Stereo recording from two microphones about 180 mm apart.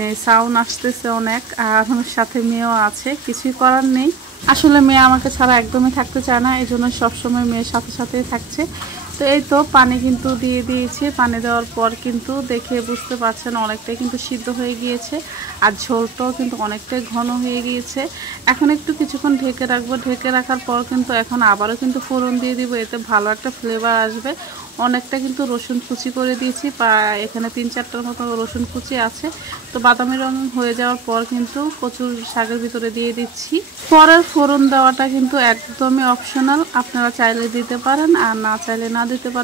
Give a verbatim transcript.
Sound আসতেছে অনেক, আর আমার সাথে মেয়েও আছে, কিছুই করার নেই। আসলে মেয়ে আমাকে ছাড়া একদমই থাকতে চায় না, এই জন্য সবসময় মেয়ের সাথে সাথেই থাকছে। তো এই তো পানি কিন্তু দিয়ে দিয়েছি, পানি দেওয়ার পর কিন্তু দেখে বুঝতে পারছেন অনেকটাই কিন্তু সিদ্ধ হয়ে গিয়েছে, আর ঝোলটাও কিন্তু অনেকটাই ঘন হয়ে গিয়েছে। এখন একটু কিছুক্ষণ ঢেকে রাখবো, ঢেকে রাখার পর কিন্তু এখন আবারও কিন্তু ফোড়ন দিয়ে দিব, এতে ভালো একটা ফ্লেভার আসবে। অনেকটা কিন্তু রসুন কুচি করে দিয়েছি, প্রায় এখানে তিন চারটার মতো রসুন কুচি আছে। তো বাদামি রং হয়ে যাওয়ার পর কিন্তু কচুর শাকের ভিতরে দিয়ে দিচ্ছি। পরের ফোড়ন দেওয়াটা কিন্তু একদমই অপশনাল, আপনারা চাইলে দিতে পারেন আর না চাইলে না দিতে পারেন।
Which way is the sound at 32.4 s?
20° right (ahead or behind).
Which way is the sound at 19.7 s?
20° right (ahead or behind).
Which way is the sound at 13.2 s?
15° right (ahead or behind).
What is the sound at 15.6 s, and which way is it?
Speech, 25° right (ahead or behind).